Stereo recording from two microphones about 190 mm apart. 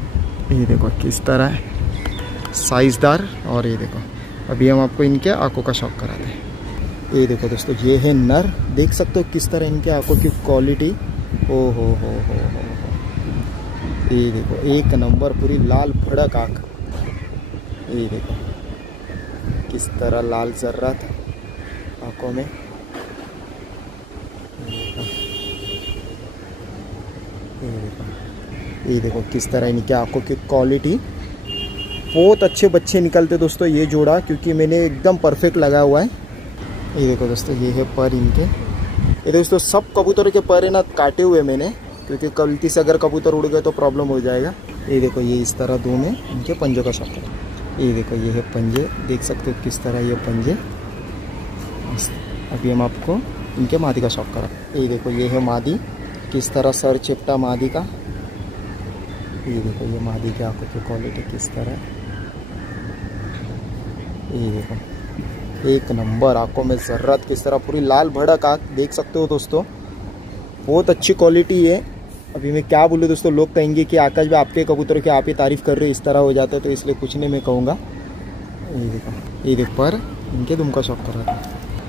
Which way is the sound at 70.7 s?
20° left (ahead or behind).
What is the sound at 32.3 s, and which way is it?
Speech, 15° left (ahead or behind).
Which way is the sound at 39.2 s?
25° left (ahead or behind).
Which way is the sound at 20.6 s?
20° left (ahead or behind).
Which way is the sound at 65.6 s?
20° left (ahead or behind).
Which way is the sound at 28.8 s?
20° left (ahead or behind).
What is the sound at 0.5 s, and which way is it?
Speech, 10° right (ahead or behind).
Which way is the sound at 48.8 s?
20° left (ahead or behind).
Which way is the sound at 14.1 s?
25° left (ahead or behind).